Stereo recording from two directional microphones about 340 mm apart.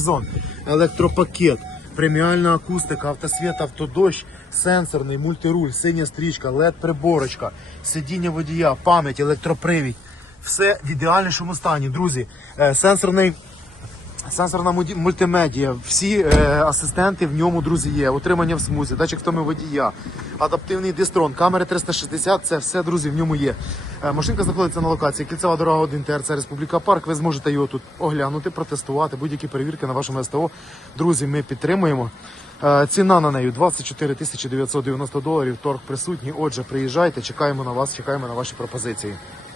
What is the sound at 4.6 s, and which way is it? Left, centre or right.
A man's voice, centre.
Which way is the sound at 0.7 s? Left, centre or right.
Centre.